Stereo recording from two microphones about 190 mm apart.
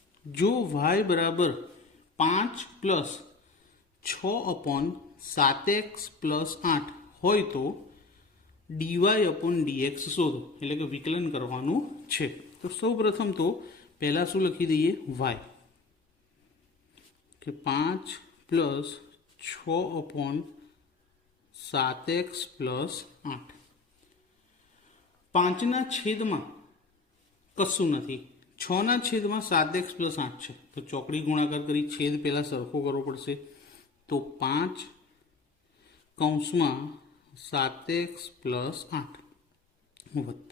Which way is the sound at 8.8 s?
45° left (ahead or behind).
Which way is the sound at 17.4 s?
65° left (ahead or behind).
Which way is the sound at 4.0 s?
50° left (ahead or behind).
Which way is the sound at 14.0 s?
50° left (ahead or behind).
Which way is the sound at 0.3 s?
55° left (ahead or behind).